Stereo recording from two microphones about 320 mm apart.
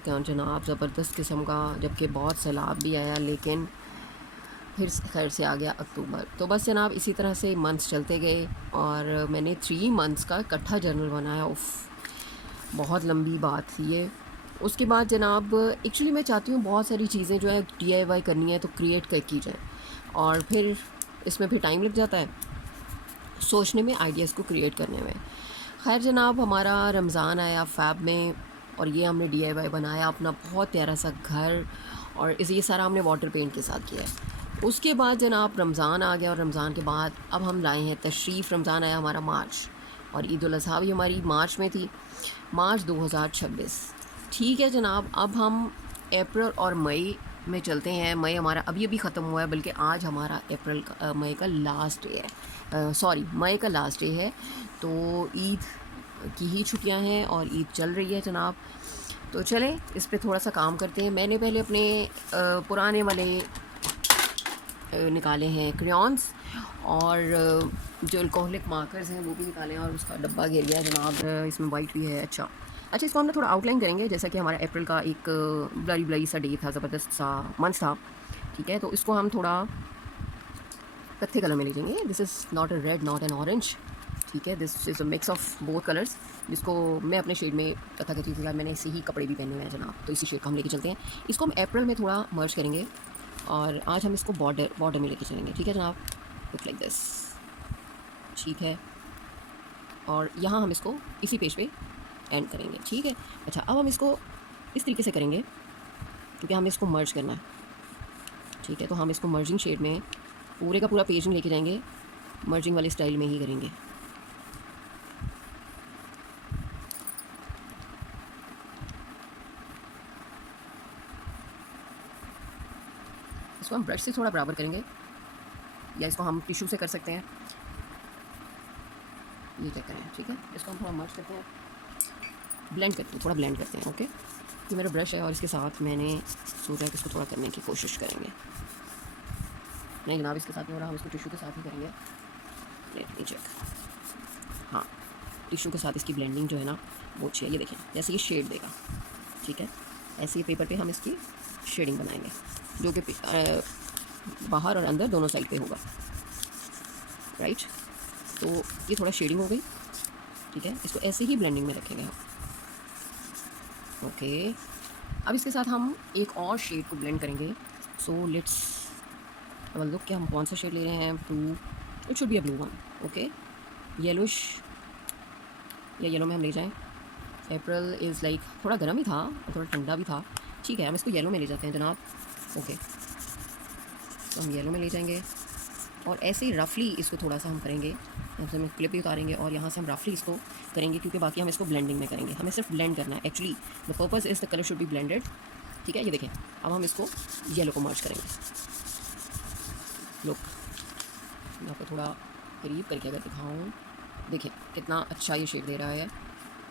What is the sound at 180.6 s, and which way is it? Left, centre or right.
Speech, centre.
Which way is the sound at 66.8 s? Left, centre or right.
Left.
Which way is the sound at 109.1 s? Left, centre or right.
Centre.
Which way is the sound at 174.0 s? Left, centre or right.
Centre.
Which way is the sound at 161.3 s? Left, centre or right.
Centre.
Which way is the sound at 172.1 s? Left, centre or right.
Centre.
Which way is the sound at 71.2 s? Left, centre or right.
Centre.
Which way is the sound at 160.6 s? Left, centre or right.
Centre.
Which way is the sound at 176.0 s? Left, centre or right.
Centre.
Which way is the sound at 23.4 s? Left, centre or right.
Centre.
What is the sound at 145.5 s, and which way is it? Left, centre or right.
Speech, centre.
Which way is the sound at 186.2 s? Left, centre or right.
Right.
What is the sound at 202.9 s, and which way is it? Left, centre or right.
Speech, centre.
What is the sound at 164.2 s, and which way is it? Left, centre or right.
Speech, centre.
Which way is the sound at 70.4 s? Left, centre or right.
Left.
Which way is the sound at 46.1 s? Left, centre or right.
Centre.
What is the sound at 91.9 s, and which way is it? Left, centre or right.
Speech, centre.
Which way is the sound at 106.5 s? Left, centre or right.
Centre.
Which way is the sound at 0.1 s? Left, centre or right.
Centre.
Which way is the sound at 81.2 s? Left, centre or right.
Centre.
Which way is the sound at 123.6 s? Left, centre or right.
Centre.